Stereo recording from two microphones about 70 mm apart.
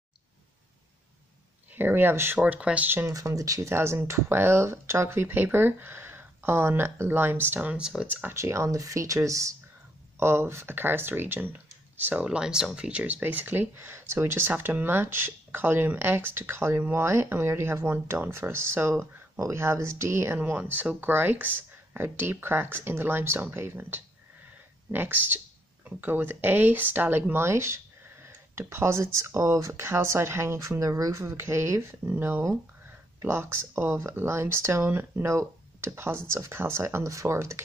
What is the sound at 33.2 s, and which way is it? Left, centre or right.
Speech, right.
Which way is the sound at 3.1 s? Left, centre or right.
Right.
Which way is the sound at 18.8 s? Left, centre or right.
Right.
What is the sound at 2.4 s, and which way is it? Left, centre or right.
Speech, centre.